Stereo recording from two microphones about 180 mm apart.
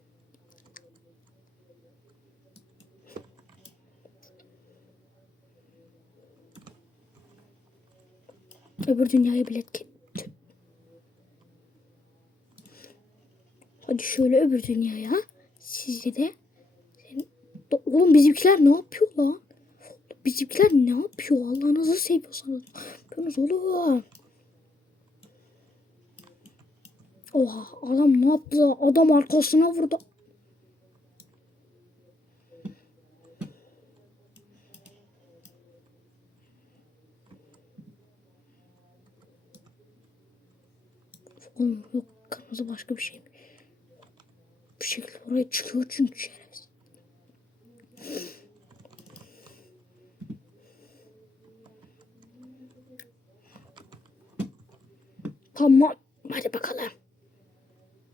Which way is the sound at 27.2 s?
50° left (ahead or behind).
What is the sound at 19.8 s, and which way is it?
A child's voice, 55° left (ahead or behind).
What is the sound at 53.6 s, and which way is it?
Typing, 50° left (ahead or behind).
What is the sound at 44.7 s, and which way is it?
Speech, 55° left (ahead or behind).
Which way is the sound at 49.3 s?
55° left (ahead or behind).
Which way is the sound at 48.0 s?
55° left (ahead or behind).